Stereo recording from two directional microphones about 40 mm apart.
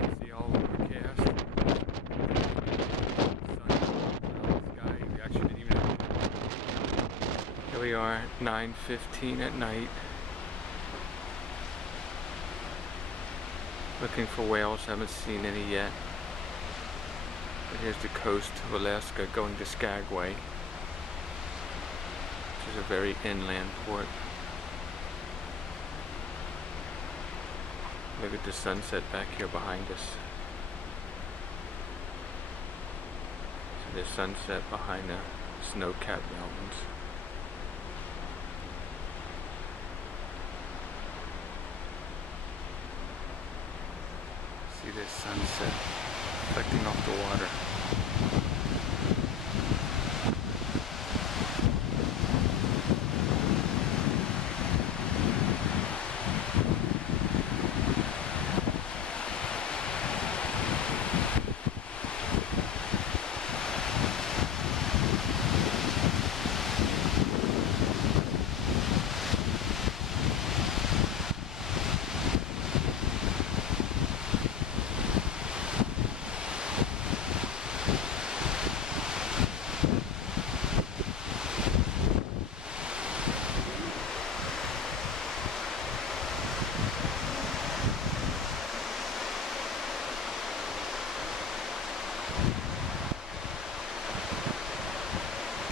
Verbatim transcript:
See all overcast. Sky. We actually didn't even have. Here we are, nine fifteen at night. Looking for whales. Haven't seen any yet. But here's the coast of Alaska going to Skagway, which is a very inland port. Look at the sunset back here behind us. So the sunset behind the snow-capped mountains. See this sunset reflecting off the water.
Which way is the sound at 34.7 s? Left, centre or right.
Centre.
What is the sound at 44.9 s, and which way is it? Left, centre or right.
Speech, right.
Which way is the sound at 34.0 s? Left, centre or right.
Right.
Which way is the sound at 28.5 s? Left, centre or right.
Centre.